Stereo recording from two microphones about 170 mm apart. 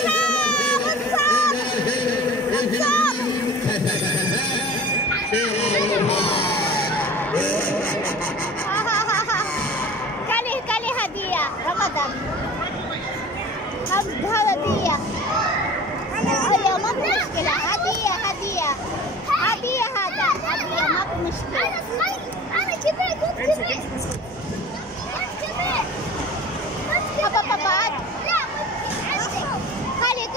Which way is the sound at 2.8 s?
10° left (ahead or behind).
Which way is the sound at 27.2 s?
20° left (ahead or behind).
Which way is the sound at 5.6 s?
40° left (ahead or behind).